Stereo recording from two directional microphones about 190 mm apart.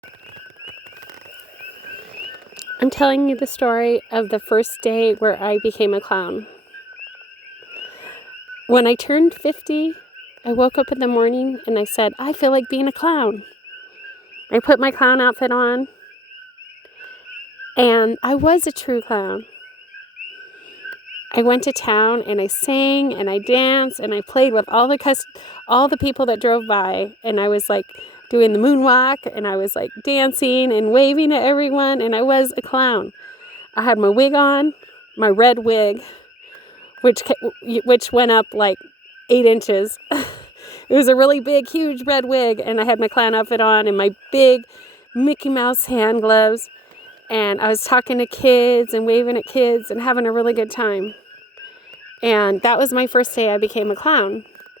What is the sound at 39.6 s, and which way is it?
Sigh, 20° left (ahead or behind).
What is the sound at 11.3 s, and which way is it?
Speech, 40° left (ahead or behind).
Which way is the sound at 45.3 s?
15° left (ahead or behind).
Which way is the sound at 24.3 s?
35° left (ahead or behind).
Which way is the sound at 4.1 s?
30° left (ahead or behind).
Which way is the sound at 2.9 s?
Centre (ahead or behind).